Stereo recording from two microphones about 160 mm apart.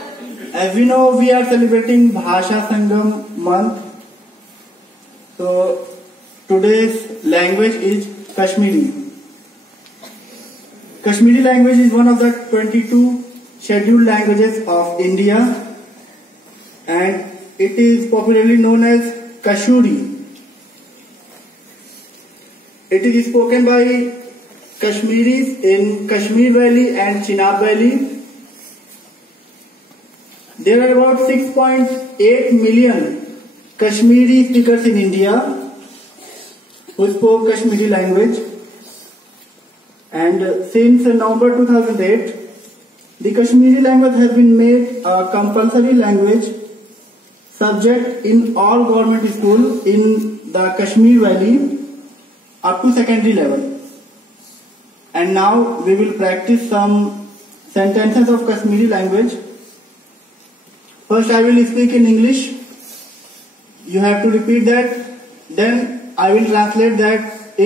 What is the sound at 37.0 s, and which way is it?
Speech, 30° left (ahead or behind).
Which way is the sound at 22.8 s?
75° left (ahead or behind).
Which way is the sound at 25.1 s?
75° left (ahead or behind).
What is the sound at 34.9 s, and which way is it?
Speech, 45° left (ahead or behind).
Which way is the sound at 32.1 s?
65° left (ahead or behind).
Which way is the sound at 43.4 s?
20° right (ahead or behind).